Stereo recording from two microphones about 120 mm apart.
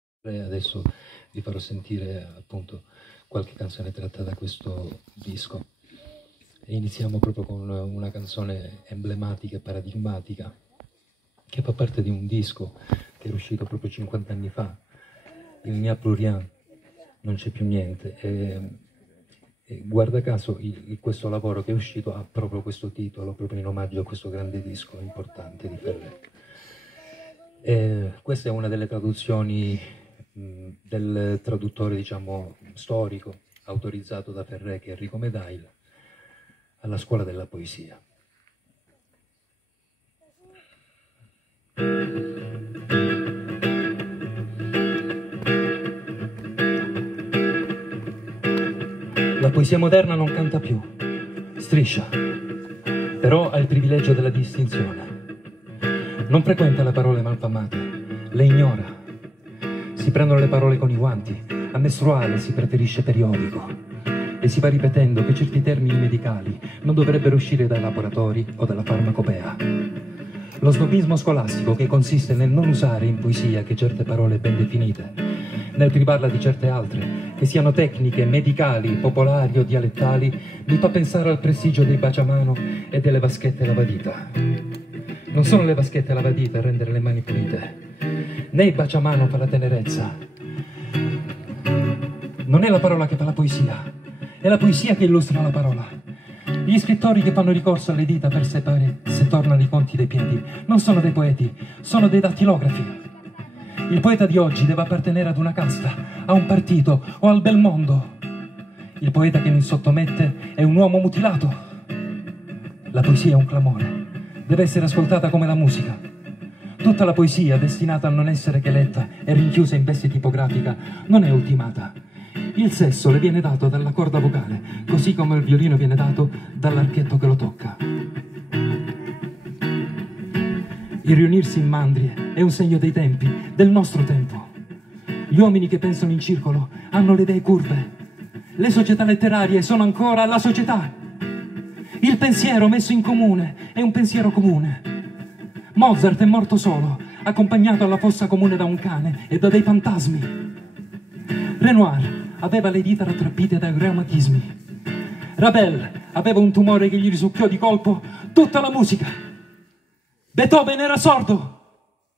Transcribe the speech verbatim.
Adesso vi farò sentire appunto qualche canzone tratta da questo disco. E iniziamo proprio con una canzone emblematica e paradigmatica che fa parte di un disco che è uscito proprio cinquanta anni fa, Il n'y a plus rien, non c'è più niente. E, e guarda caso il, questo lavoro che è uscito ha proprio questo titolo, proprio in omaggio a questo grande disco importante di Ferrer. E questa è una delle traduzioni mh, del traduttore, diciamo, storico, autorizzato da Ferrer, che è Enrico Medail, alla scuola della poesia. La poesia moderna non canta più, striscia, però ha il privilegio della distinzione. Non frequenta le parole malfamate, le ignora. Si prendono le parole con i guanti, a mestruale si preferisce periodico. E si va ripetendo che certi termini medicali non dovrebbero uscire dai laboratori o dalla farmacopea. Lo snobismo scolastico, che consiste nel non usare in poesia che certe parole ben definite, nel privarla di certe altre, che siano tecniche, medicali, popolari o dialettali, mi fa pensare al prestigio dei baciamano e delle vaschette lavadita. Non sono le vaschette lavadita a rendere le mani pulite, né il baciamano fa la tenerezza. Non è la parola che fa la poesia, è la poesia che illustra la parola. Gli scrittori che fanno ricorso alle dita per sapere se tornano i conti dei piedi non sono dei poeti, sono dei dattilografi. Il poeta di oggi deve appartenere ad una casta, a un partito o al bel mondo. Il poeta che mi sottomette è un uomo mutilato. La poesia è un clamore, deve essere ascoltata come la musica. Tutta la poesia, destinata a non essere che letta e rinchiusa in veste tipografica, non è ultimata. Il sesso le viene dato dalla corda vocale, così come il violino viene dato dall'archetto che lo tocca. Il riunirsi in mandrie è un segno dei tempi, del nostro tempo. Gli uomini che pensano in circolo hanno le idee curve. Le società letterarie sono ancora la società. Il pensiero messo in comune è un pensiero comune. Mozart è morto solo, accompagnato alla fossa comune da un cane e da dei fantasmi. Renoir aveva le dita rattrappite dai reumatismi. Ravel aveva un tumore che gli risucchiò di colpo tutta la musica. Beethoven era sordo.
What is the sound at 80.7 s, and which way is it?
Speech, 40° left (ahead or behind).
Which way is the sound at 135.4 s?
10° left (ahead or behind).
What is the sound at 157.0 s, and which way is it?
Speech, 15° left (ahead or behind).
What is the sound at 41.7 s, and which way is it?
Music, 15° left (ahead or behind).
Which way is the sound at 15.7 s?
10° left (ahead or behind).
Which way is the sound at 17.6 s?
30° left (ahead or behind).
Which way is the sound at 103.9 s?
15° left (ahead or behind).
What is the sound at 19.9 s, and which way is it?
Speech, 10° left (ahead or behind).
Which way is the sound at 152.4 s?
15° left (ahead or behind).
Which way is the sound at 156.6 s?
25° left (ahead or behind).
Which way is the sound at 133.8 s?
15° left (ahead or behind).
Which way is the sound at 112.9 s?
10° left (ahead or behind).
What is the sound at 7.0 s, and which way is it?
Speech, 15° left (ahead or behind).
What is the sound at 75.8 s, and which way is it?
A man's voice, 55° left (ahead or behind).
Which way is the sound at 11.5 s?
15° left (ahead or behind).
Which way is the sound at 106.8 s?
10° left (ahead or behind).